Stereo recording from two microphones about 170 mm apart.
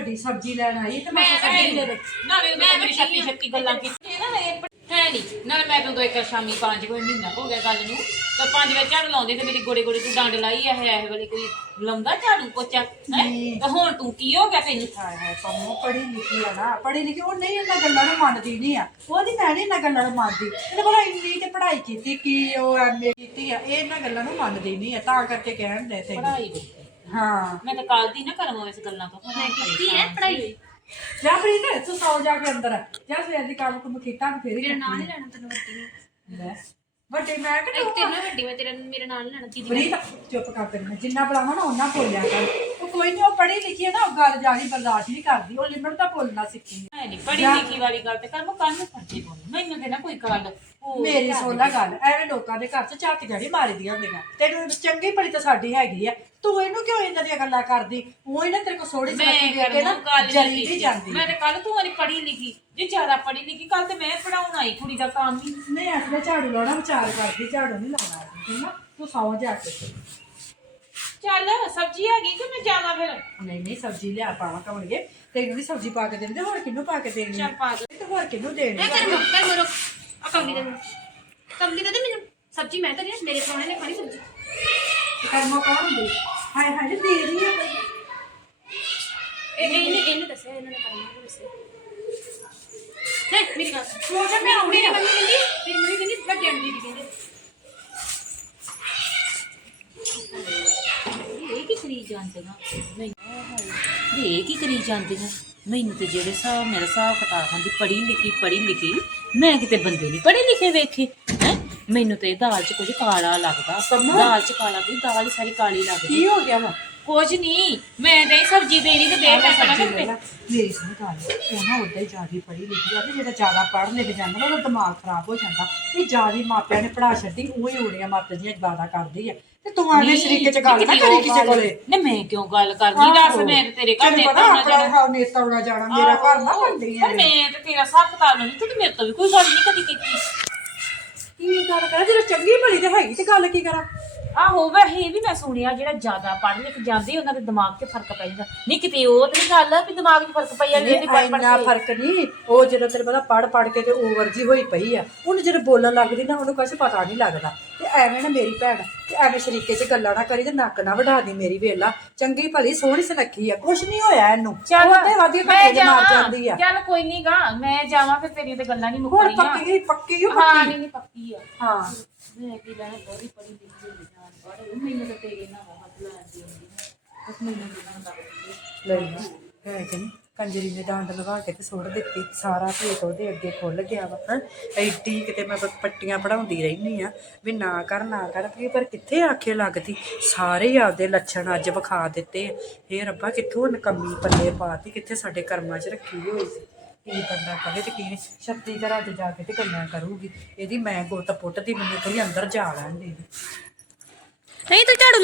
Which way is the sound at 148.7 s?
Centre (ahead or behind).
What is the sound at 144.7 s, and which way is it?
A woman's voice, 5° right (ahead or behind).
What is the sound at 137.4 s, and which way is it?
A woman's voice, 5° left (ahead or behind).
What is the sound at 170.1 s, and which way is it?
A woman's voice, 15° left (ahead or behind).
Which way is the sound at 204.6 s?
20° left (ahead or behind).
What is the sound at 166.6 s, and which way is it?
A woman's voice, 5° right (ahead or behind).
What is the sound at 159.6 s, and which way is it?
Speech, 20° left (ahead or behind).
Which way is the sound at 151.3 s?
25° left (ahead or behind).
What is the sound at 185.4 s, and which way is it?
A woman's voice, centre (ahead or behind).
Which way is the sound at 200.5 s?
Centre (ahead or behind).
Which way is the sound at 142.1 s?
15° left (ahead or behind).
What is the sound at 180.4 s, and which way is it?
Speech, 20° left (ahead or behind).